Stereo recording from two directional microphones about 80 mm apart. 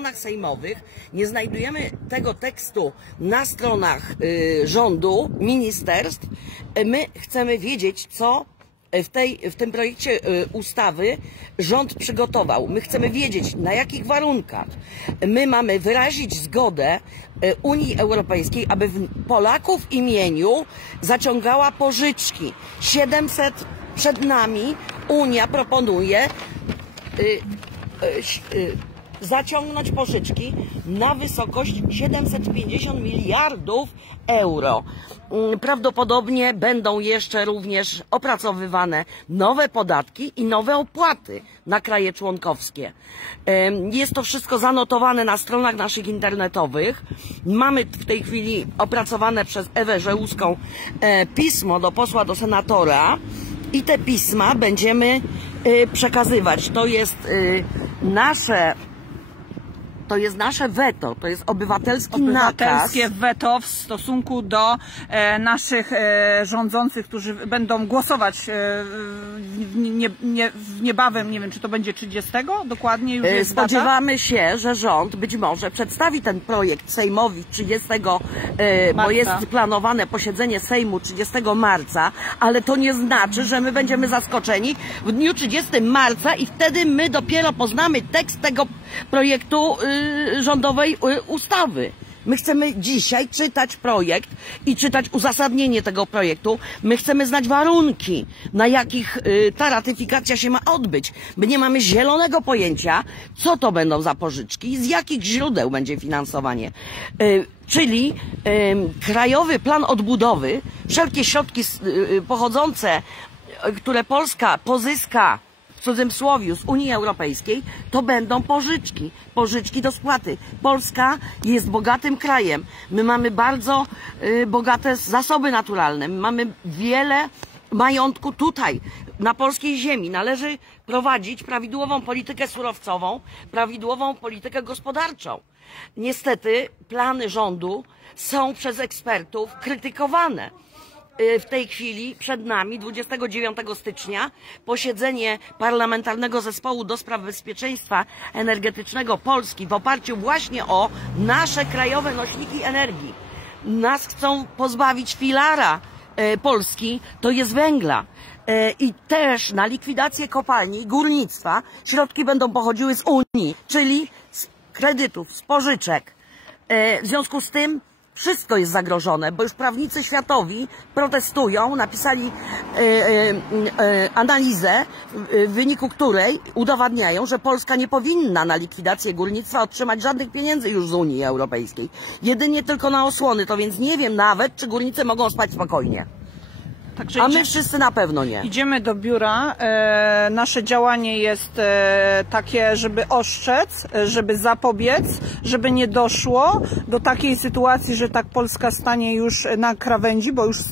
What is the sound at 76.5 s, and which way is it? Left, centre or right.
Speech, left.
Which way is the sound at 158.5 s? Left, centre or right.
Left.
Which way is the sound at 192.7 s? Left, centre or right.
Left.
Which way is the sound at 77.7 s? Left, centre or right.
Left.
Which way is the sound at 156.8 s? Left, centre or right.
Centre.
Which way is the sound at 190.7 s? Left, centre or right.
Centre.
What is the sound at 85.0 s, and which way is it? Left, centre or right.
Speech, centre.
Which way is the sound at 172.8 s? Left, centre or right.
Left.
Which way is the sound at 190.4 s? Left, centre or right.
Left.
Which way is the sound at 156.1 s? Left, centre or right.
Centre.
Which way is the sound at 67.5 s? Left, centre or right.
Left.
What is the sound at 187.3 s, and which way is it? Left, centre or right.
Speech, left.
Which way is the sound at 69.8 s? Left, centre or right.
Left.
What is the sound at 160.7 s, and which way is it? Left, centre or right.
Speech, left.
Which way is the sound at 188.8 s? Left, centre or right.
Centre.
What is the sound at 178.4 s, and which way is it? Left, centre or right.
Speech, left.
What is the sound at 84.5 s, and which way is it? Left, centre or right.
Speech, centre.